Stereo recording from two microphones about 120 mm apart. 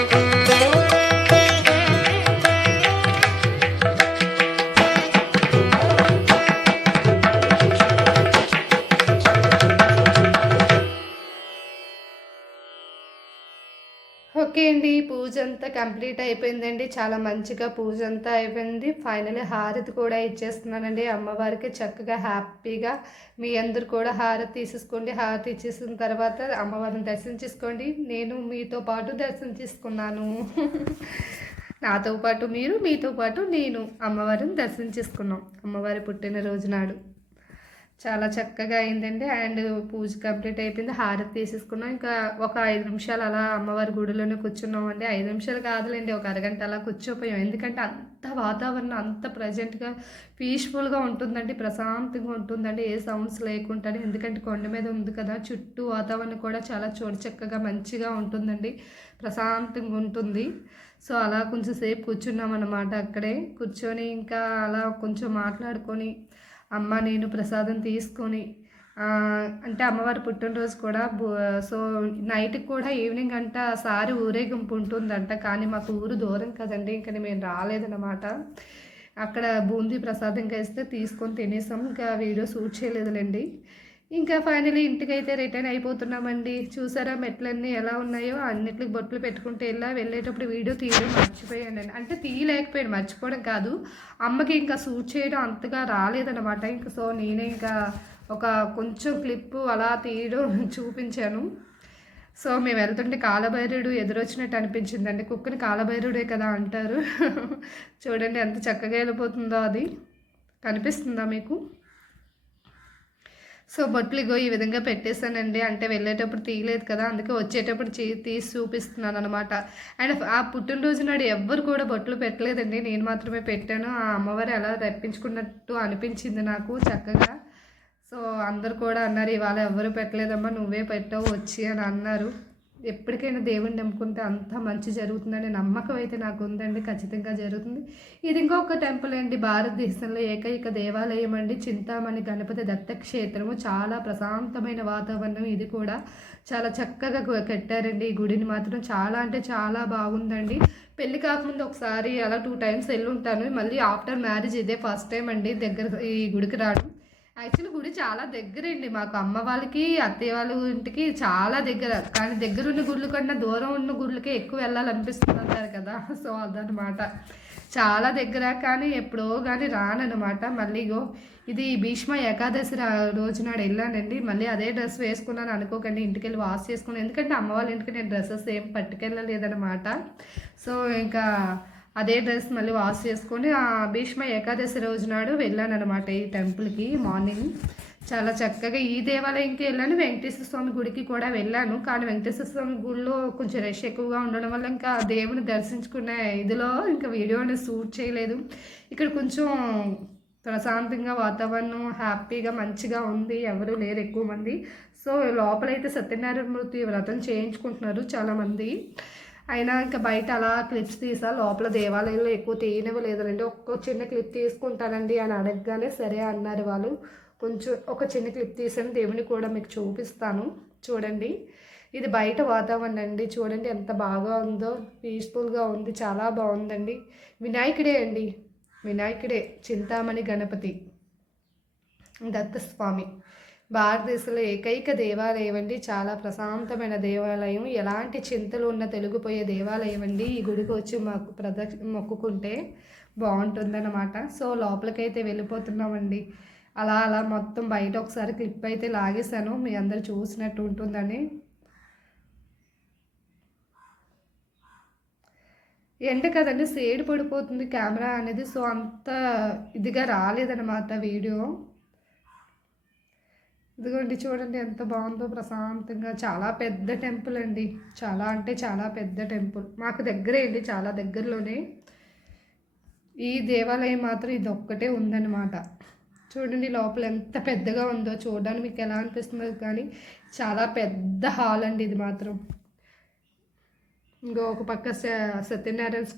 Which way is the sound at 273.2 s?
Centre (ahead or behind).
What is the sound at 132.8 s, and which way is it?
A woman's voice, 10° right (ahead or behind).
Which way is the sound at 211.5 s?
Centre (ahead or behind).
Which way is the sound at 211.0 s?
15° left (ahead or behind).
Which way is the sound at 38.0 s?
Centre (ahead or behind).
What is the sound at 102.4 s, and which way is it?
A woman's voice, centre (ahead or behind).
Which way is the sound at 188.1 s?
Centre (ahead or behind).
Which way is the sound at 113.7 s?
Centre (ahead or behind).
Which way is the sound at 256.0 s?
Centre (ahead or behind).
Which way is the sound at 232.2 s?
Centre (ahead or behind).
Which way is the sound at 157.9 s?
5° left (ahead or behind).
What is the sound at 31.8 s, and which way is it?
A woman's voice, centre (ahead or behind).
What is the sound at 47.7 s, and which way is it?
A woman's voice, centre (ahead or behind).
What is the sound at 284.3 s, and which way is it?
A woman's voice, 10° left (ahead or behind).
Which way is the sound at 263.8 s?
Centre (ahead or behind).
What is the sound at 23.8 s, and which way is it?
A woman's voice, centre (ahead or behind).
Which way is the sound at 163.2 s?
15° left (ahead or behind).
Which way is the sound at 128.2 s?
Centre (ahead or behind).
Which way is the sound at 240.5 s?
20° left (ahead or behind).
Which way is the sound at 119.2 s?
Centre (ahead or behind).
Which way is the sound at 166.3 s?
5° right (ahead or behind).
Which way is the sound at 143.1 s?
15° right (ahead or behind).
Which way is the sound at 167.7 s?
Centre (ahead or behind).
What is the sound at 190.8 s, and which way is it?
Speech, centre (ahead or behind).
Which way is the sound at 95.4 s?
Centre (ahead or behind).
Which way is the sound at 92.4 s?
Centre (ahead or behind).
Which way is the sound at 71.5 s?
Centre (ahead or behind).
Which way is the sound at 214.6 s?
5° right (ahead or behind).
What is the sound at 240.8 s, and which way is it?
Speech, centre (ahead or behind).